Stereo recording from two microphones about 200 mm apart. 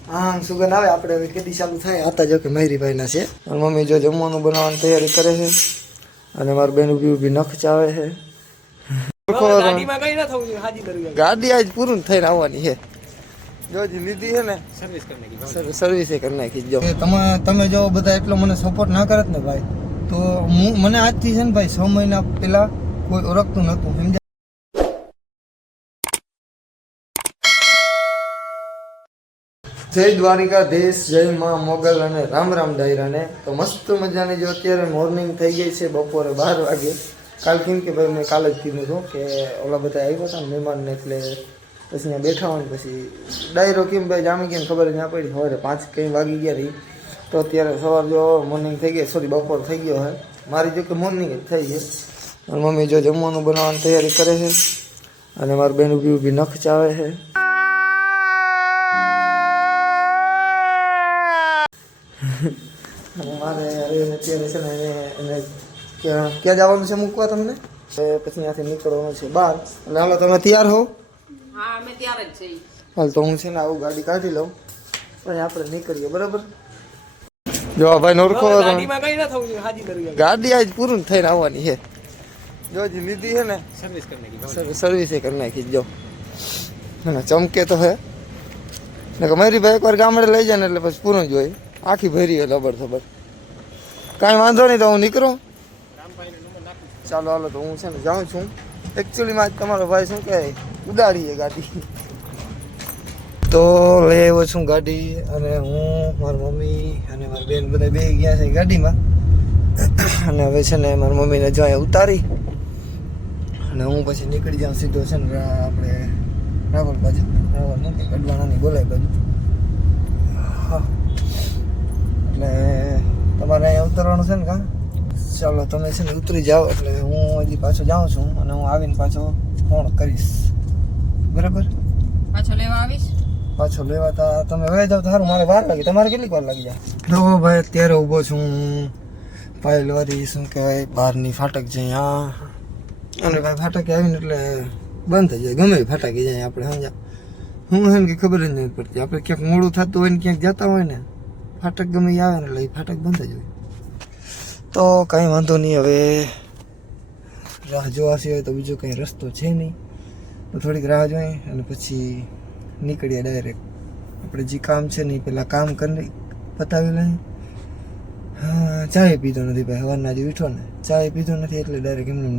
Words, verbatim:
હા સુગંધ આવે આપણે હવે કેદી ચાલુ થાય આતા જો કે મહેરીભાઈના છે. મમ્મી જો જમવાનું બનાવવાની તૈયારી કરે છે અને મારી બેન ઊભી ઊભી નખ ચાવે છે. ગાડી આજ પૂરું થઈને આવવાની છે. જો લીધી છે ને સર્વિસ કરી નાખી સર્વિસ કરી નાખી. જો તમે તમે જો બધા એટલો મને સપોર્ટ ના કરત ને ભાઈ તો હું મને આજથી છે ને ભાઈ છ મહિના પહેલા કોઈ ઓળખતું નહોતું સમજ્યા. જય દ્વારિકાધીશ, જય માં મોગલ અને રામ રામ ડાયરાને. તો મસ્ત મજાની જો અત્યારે મોર્નિંગ થઈ ગઈ છે બપોરે બાર વાગે. કાલ કેમ કે ભાઈ મેં કાલે જ કીધું હતું કે ઓલા બધા આવ્યા હતા ને મહેમાનને એટલે પછી અહીંયા બેઠા હોય ને પછી ડાયરો કેમ ભાઈ જામી કેમ ખબર ના પડી. સવારે પાંચ કંઈ વાગી ગયા રહી તો અત્યારે સવાર જો મોર્નિંગ થઈ ગઈ સોરી બપોર થઈ ગયો હોય મારી જો કે મોર્નિંગ જ થઈ છે. અને મમ્મી જો જમવાનું બનાવવાની તૈયારી કરે છે અને મારી બેન ઊભી ઊભી નખ ચાવે છે. મારે અત્યારે છે ને એને ક્યાં ક્યાં જવાનું છે મૂકવા તમને પછી ત્યાંથી નીકળવાનું છે બહાર. એટલે હાલો તમે તૈયાર હો? હા અમે તૈયાર જ છીએ. હાલ તો હું છે ને આવું ગાડી કાઢી લઉં પછી આપણે નીકળીએ બરાબર. જો ભાઈ નોરખો ગાડી આજ પૂરું થઈને આવવાની છે. જો જ લીધી છે ને સર્વિસ કરી નાખી સર્વિસ કરી નાખી. જો ચમકે તો હે ને મારી ભાઈ એકવાર ગામડે લઈ જાય ને એટલે પછી પૂરું જ હોય આખી ભરી હોય લબર ખબર. કાંઈ વાંધો નહીં તો હું નીકળું. ચાલો હાલો તો હું છે ને જાઉં છું. એકચ્યુઅલીમાં આજ તમારો ભાઈ શું કહે ઉડાડી છે ગાડી તો લઈ આવ્યો છું ગાડી. અને હું મારી મમ્મી અને મારી બેન બધા બે ગયા છે ગાડીમાં. અને હવે છે ને મારી મમ્મીને જો અહીંયા ઉતારી અને હું પછી નીકળી જાઉં સીધો છે ને આપણે રાવલ બાજુ. રાવલ નથી કડવાણાની બોલાય બાજુ. હા એટલે તમારે અહીંયા ઉતરવાનું છે ને કાં? ચાલો તમે છે ને ઉતરી જાઓ એટલે હું હજી પાછો જાઉં છું અને હું આવીને પાછો ફોન કરીશ બરાબર. પાછો લેવા આવીશ? પાછો લેવા તા તમે હવે જાઓ તો સારું. મારે વાર લાગી તમારે કેટલીક વાર લાગી જાય? તો ભાઈ અત્યારે ઊભો છું પાયલવાળી શું કહેવાય બહારની ફાટક છે અહીંયા. અને ભાઈ ફાટકે આવીને એટલે બંધ થઈ જાય ગમે ફાટકી જાય આપણે સમજ્યા. હું એમ કે ખબર જ નહીં પડતી આપણે ક્યાંક મોડું થતું હોય ને ક્યાંક જતા હોય ને ફાટક ગમે આવે ને એટલે ફાટક બંધ જ હોય. તો કાંઈ વાંધો નહીં. હવે રાહ જોવાથી હોય તો બીજો કંઈ રસ્તો છે નહીં તો થોડીક રાહ જોઈએ અને પછી નીકળીએ ડાયરેક્ટ. આપણે જે કામ છે ને એ પહેલાં કામ કરી પતાવી લઈએ. હા ચાય પીધો નથી ભાઈ સવારના જે ઉઠો ને ચાય પીધો નથી એટલે ડાયરેક્ટ એમને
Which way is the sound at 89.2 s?
15° left (ahead or behind).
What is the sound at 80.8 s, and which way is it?
Speech, 20° left (ahead or behind).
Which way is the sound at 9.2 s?
Centre (ahead or behind).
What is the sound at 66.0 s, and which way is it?
A woman's voice, 20° right (ahead or behind).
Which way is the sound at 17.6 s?
30° right (ahead or behind).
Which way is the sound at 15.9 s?
5° left (ahead or behind).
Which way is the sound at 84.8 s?
5° left (ahead or behind).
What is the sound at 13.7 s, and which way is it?
Speech, 15° right (ahead or behind).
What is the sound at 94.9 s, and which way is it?
A man's voice, 25° left (ahead or behind).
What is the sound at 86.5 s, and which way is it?
Speech, 20° left (ahead or behind).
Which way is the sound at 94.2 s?
10° left (ahead or behind).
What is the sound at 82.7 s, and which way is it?
A woman's voice, 15° right (ahead or behind).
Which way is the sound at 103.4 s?
10° left (ahead or behind).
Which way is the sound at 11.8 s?
20° left (ahead or behind).